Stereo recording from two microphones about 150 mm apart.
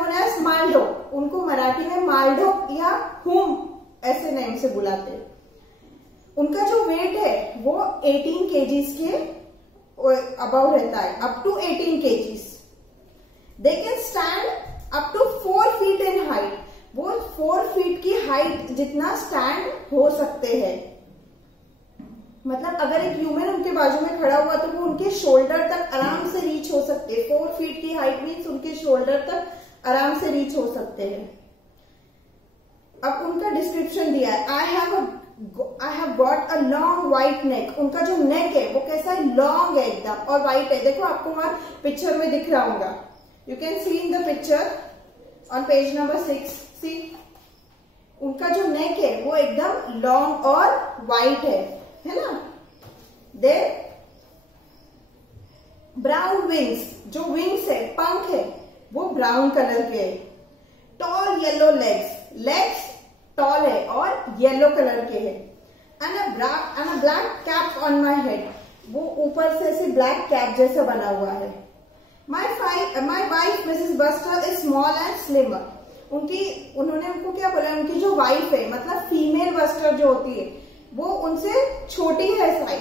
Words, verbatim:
मालढोक, उनको मराठी में मालढोक या हुम ऐसे नेम से बुलाते हैं। उनका जो वेट है वो अठारह केजीज के अबाउ रहता है, अप टू अठारह KGs. They can stand up to four feet in height, वो फोर फीट की हाइट जितना स्टैंड हो सकते हैं। मतलब अगर एक ह्यूमन उनके बाजू में खड़ा हुआ तो वो उनके शोल्डर तक आराम से रीच हो सकते हैं। फोर फीट की हाइट मीन्स उनके शोल्डर तक आराम से रीच हो सकते हैं। अब उनका डिस्क्रिप्शन दिया है, I have I have got a long white नेक। उनका जो नेक है वो कैसा है, लॉन्ग है एकदम और व्हाइट है। देखो आपको वहां पिक्चर में दिख रहा होगा, you can see in the picture on page number six. सी उनका जो नेक है वो एकदम लॉन्ग और व्हाइट है, है ना। दे ब्राउन विंग्स, जो विंग्स है, पंख है, वो ब्राउन कलर के। Toll yellow legs, legs toll है और येलो कलर के है। And a black and a black cap on my head, वो ऊपर से ऐसे ब्लैक कैप जैसा बना हुआ है। माई my wife Mrs buster is small and slimmer. उनकी उन्होंने उनको क्या बोला, उनकी जो वाइफ है मतलब फीमेल बस्टर जो होती है वो उनसे छोटी है साइज।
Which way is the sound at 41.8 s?
20° left (ahead or behind).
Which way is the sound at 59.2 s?
25° left (ahead or behind).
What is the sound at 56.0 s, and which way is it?
A woman's voice, 25° left (ahead or behind).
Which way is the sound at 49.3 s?
25° left (ahead or behind).